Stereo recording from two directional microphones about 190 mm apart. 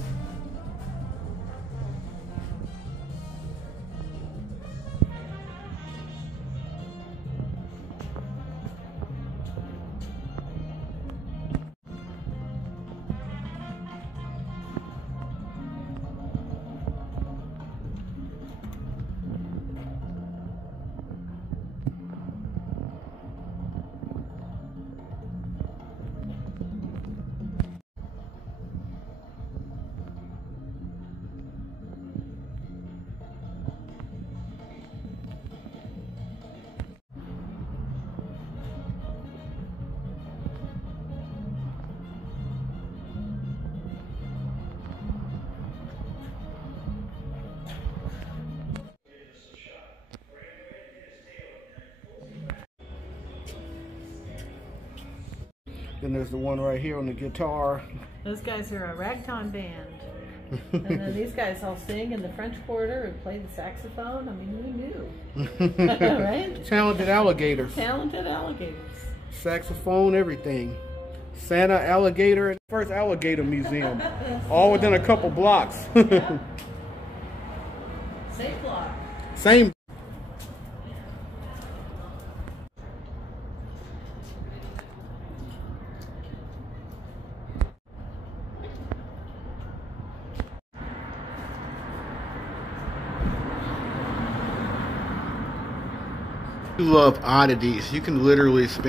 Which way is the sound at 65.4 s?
Centre (ahead or behind).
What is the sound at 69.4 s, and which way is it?
A woman's voice, centre (ahead or behind).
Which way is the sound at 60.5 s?
Centre (ahead or behind).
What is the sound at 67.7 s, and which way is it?
Speech, 30° left (ahead or behind).